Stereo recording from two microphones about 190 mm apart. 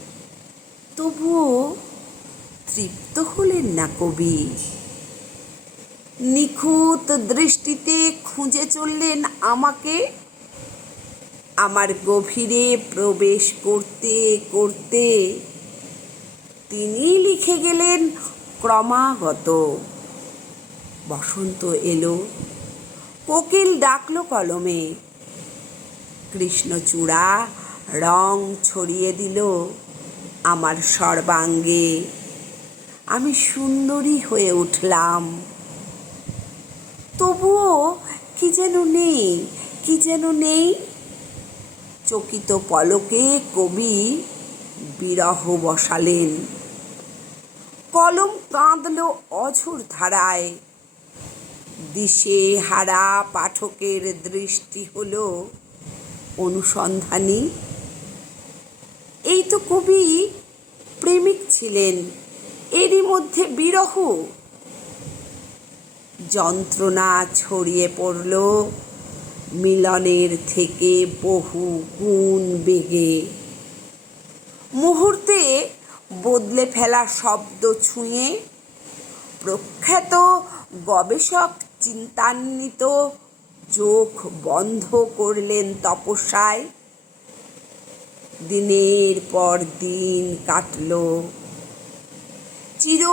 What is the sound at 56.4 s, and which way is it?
Speech, 10° right (ahead or behind).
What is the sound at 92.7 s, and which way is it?
Speech, 10° right (ahead or behind).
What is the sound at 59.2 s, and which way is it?
A woman's voice, 10° right (ahead or behind).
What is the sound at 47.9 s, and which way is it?
Speech, 10° right (ahead or behind).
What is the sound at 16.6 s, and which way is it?
Female singing, 10° right (ahead or behind).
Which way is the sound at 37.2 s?
10° right (ahead or behind).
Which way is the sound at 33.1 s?
10° right (ahead or behind).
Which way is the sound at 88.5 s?
10° right (ahead or behind).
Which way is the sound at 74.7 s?
15° right (ahead or behind).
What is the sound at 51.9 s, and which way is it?
Speech, 10° right (ahead or behind).